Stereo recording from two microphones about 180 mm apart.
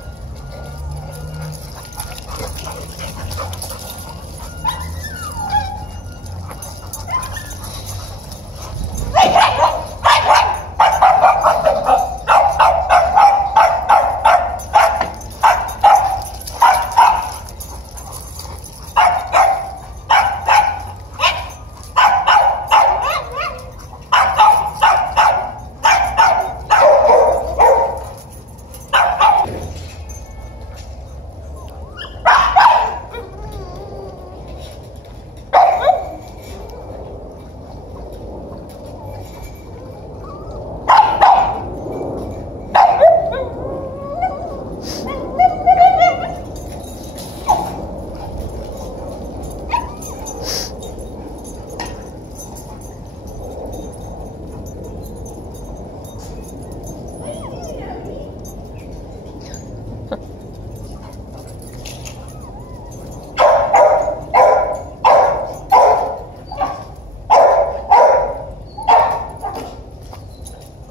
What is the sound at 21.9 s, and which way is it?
Dog, 30° left (ahead or behind).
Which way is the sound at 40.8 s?
25° right (ahead or behind).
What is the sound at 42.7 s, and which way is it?
Dog, 20° right (ahead or behind).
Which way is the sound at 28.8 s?
40° left (ahead or behind).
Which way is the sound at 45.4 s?
25° right (ahead or behind).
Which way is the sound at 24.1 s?
30° left (ahead or behind).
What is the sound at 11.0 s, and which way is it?
Dog, 10° right (ahead or behind).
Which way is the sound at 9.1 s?
10° left (ahead or behind).